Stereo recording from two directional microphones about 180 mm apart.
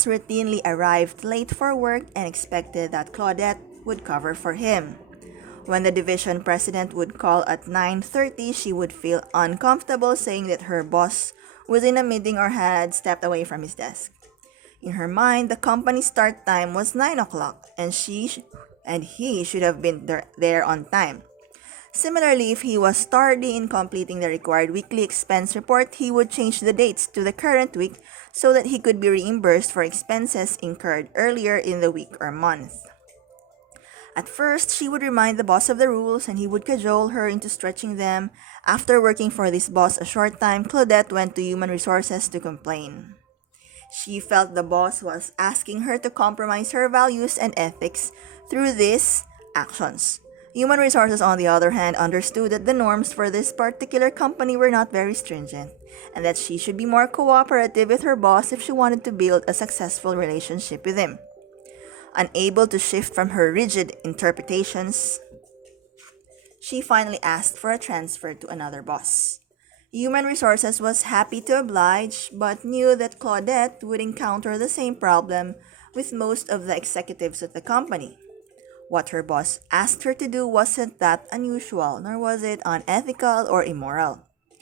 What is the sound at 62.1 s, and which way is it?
Speech, 50° right (ahead or behind).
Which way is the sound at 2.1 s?
50° right (ahead or behind).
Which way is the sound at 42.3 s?
50° right (ahead or behind).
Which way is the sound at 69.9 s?
50° right (ahead or behind).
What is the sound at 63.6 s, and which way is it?
Speech, 50° right (ahead or behind).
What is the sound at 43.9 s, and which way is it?
Speech, 45° right (ahead or behind).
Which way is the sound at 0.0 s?
50° right (ahead or behind).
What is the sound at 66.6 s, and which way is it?
Speech, 35° right (ahead or behind).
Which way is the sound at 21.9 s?
55° right (ahead or behind).